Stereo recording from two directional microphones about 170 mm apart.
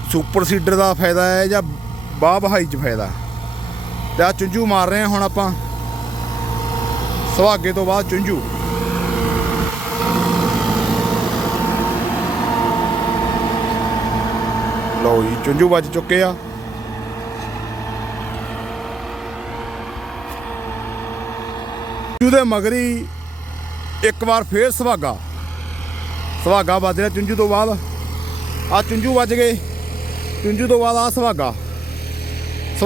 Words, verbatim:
Super seeder ਦਾ ਫਾਇਦਾ ਹੈ ਜਾਂ ਵਾਹ ਵਹਾਈ 'ਚ ਫਾਇਦਾ। ਤੇ ਆ ਚੁੰਝੂ ਮਾਰ ਰਹੇ ਹਾਂ ਹੁਣ ਆਪਾਂ ਸੁਹਾਗੇ ਤੋਂ ਬਾਅਦ ਚੁੰਝੂ। ਲਓ ਜੀ ਚੁੰਝੂ ਵੱਜ ਚੁੱਕੇ ਆ। ਚੁੰਝੂ ਦੇ ਮਗਰੀ ਇੱਕ ਵਾਰ ਫੇਰ ਸੁਹਾਗਾ ਸੁਹਾਗਾ ਵੱਜ ਰਿਹਾ ਚੁੰਝੂ ਤੋਂ ਬਾਅਦ। ਆ ਚੁੰਝੂ ਵੱਜ ਗਏ, ਚੁੰਝੂ ਤੋਂ ਬਾਅਦ ਆ ਸੁਹਾਗਾ।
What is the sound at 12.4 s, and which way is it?
Vehicle, 20° left (ahead or behind).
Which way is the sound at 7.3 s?
Centre (ahead or behind).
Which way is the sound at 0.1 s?
5° right (ahead or behind).